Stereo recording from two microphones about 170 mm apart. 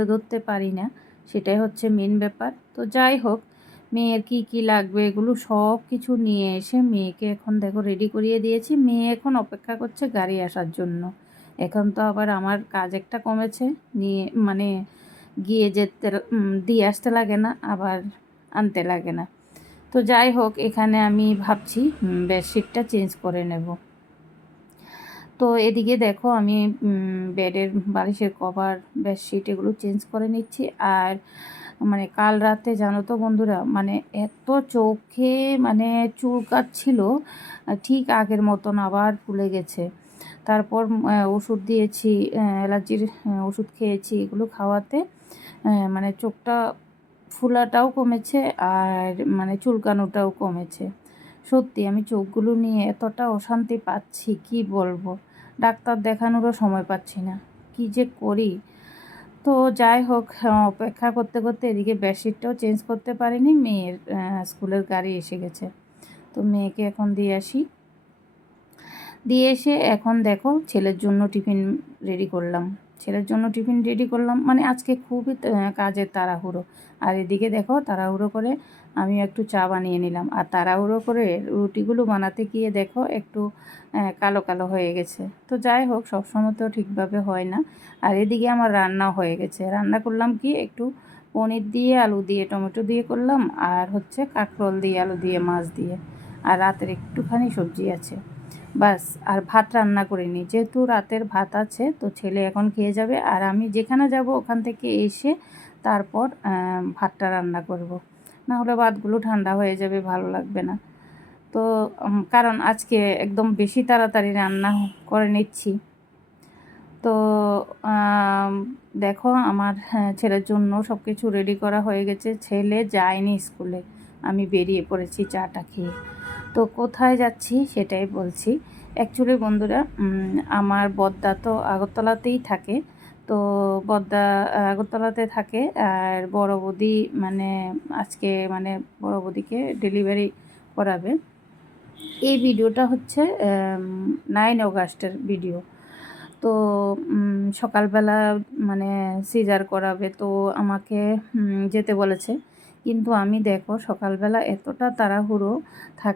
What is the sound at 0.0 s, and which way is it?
A woman's voice, 15° left (ahead or behind).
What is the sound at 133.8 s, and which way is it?
Speech, 15° left (ahead or behind).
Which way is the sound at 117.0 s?
15° left (ahead or behind).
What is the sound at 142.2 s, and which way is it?
Speech, 15° left (ahead or behind).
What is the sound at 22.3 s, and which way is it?
A woman's voice, 20° left (ahead or behind).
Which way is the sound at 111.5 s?
15° left (ahead or behind).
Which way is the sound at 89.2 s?
15° left (ahead or behind).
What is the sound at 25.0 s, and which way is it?
A woman's voice, 15° left (ahead or behind).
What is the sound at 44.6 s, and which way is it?
A woman's voice, 15° left (ahead or behind).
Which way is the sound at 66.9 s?
15° left (ahead or behind).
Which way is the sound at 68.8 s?
20° left (ahead or behind).